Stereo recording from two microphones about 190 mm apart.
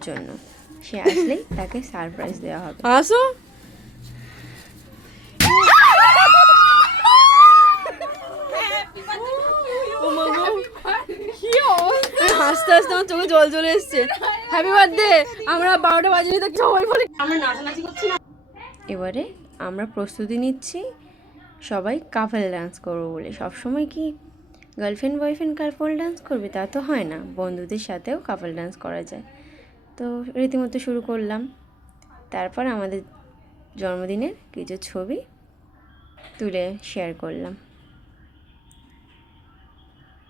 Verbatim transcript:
জন্য, সে আসলেই তাকে সারপ্রাইজ দেওয়া হবে। আসো আস্তে আস্তে আমার চোখে জল চলে এসছে। Happy birthday. আমরা বারোটা বাজে তো সবাই বলে আমরা নাচানাচি করছি না। এবারে আমরা প্রস্তুতি নিচ্ছি সবাই কাপল ডান্স করবো বলে। সবসময় কি গার্লফ্রেন্ড বয়ফ্রেন্ড কাপল ডান্স করবে তা তো হয় না, বন্ধুদের সাথেও কাপল ডান্স করা যায়। তো রীতিমতো শুরু করলাম। তারপর আমাদের জন্মদিনের কিছু ছবি তুলে শেয়ার করলাম।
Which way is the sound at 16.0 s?
30° right (ahead or behind).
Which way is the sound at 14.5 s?
Centre (ahead or behind).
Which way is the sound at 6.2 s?
20° left (ahead or behind).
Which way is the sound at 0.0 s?
Centre (ahead or behind).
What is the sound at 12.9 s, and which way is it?
A woman's voice, centre (ahead or behind).